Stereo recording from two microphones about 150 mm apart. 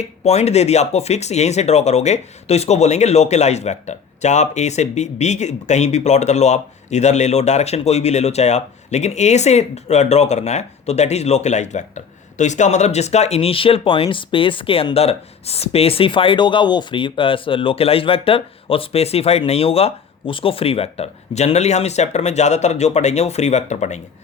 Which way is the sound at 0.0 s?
45° left (ahead or behind).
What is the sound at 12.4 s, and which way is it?
Speech, 50° left (ahead or behind).